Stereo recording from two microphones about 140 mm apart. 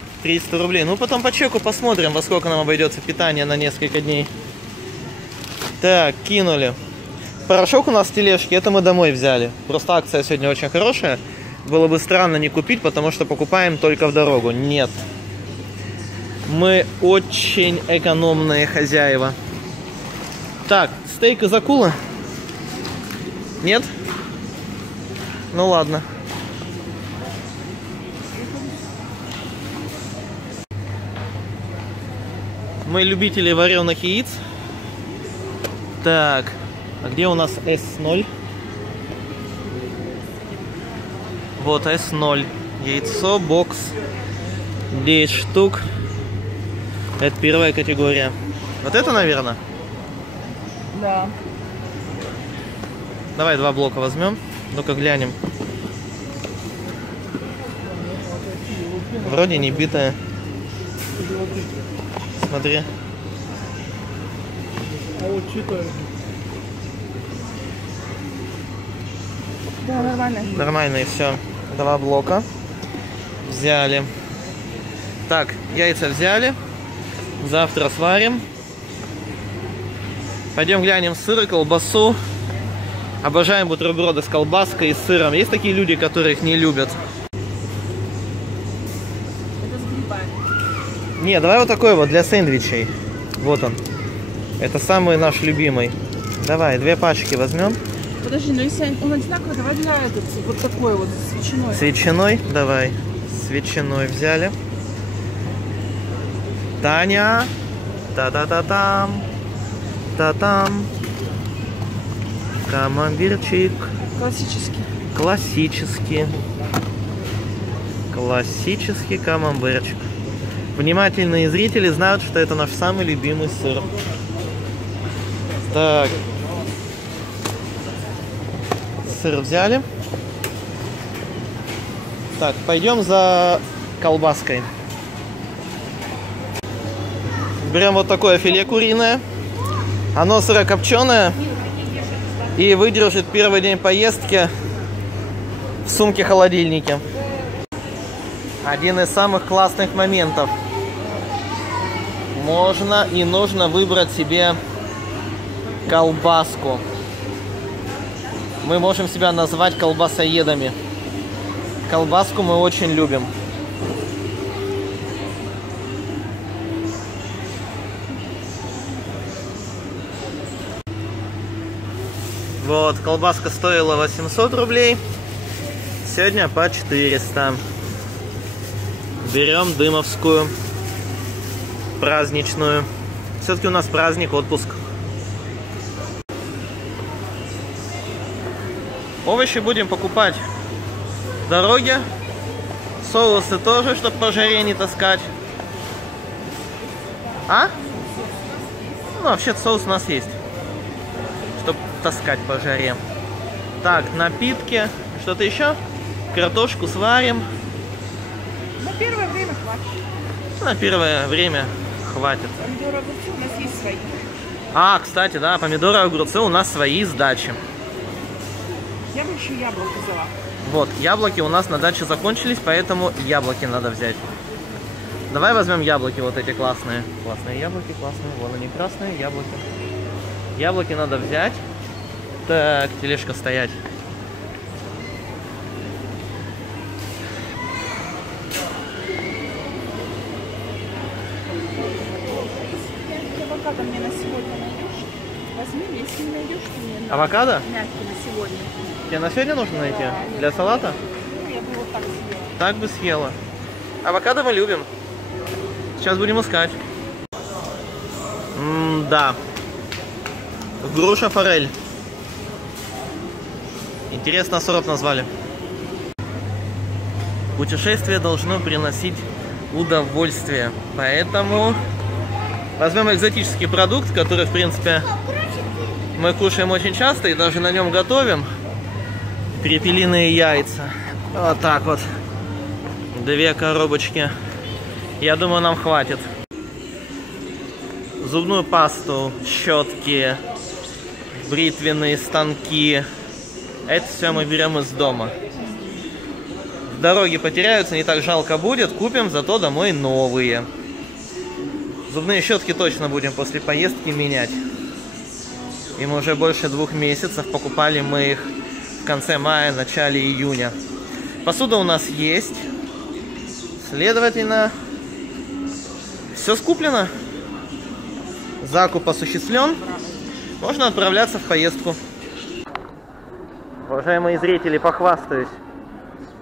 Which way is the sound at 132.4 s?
30° right (ahead or behind).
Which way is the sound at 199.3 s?
20° right (ahead or behind).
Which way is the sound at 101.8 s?
20° right (ahead or behind).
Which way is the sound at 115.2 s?
15° right (ahead or behind).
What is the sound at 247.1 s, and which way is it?
Speech, 20° left (ahead or behind).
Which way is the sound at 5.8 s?
15° right (ahead or behind).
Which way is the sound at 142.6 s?
15° right (ahead or behind).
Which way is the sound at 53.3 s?
30° right (ahead or behind).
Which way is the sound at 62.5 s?
20° right (ahead or behind).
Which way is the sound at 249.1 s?
5° right (ahead or behind).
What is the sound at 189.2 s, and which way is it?
Speech, 10° right (ahead or behind).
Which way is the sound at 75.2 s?
20° right (ahead or behind).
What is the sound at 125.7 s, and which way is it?
Speech, 35° right (ahead or behind).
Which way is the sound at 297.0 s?
15° right (ahead or behind).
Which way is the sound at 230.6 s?
15° left (ahead or behind).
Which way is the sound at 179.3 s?
40° right (ahead or behind).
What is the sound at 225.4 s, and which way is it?
Speech, 20° right (ahead or behind).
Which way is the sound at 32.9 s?
30° right (ahead or behind).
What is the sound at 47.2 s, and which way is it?
Speech, 40° right (ahead or behind).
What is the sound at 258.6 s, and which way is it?
Speech, 15° right (ahead or behind).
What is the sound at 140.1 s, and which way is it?
Speech, 15° right (ahead or behind).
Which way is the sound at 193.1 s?
20° right (ahead or behind).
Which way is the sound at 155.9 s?
30° right (ahead or behind).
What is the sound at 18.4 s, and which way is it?
Speech, 25° right (ahead or behind).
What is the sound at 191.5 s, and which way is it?
Speech, 15° right (ahead or behind).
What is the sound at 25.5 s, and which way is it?
Speech, 20° right (ahead or behind).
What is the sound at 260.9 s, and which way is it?
Speech, 20° right (ahead or behind).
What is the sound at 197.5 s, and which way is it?
Speech, 20° right (ahead or behind).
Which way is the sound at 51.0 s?
60° right (ahead or behind).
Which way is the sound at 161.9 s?
30° right (ahead or behind).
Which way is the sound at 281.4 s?
Centre (ahead or behind).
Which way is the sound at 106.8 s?
15° right (ahead or behind).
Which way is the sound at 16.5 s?
40° right (ahead or behind).